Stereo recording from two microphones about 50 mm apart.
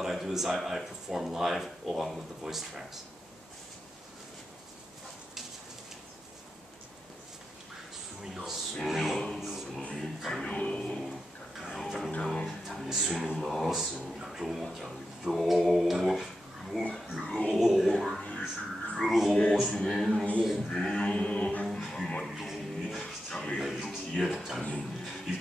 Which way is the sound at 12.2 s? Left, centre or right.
Centre.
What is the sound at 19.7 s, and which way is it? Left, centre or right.
Speech, centre.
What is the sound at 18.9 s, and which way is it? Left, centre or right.
Speech, centre.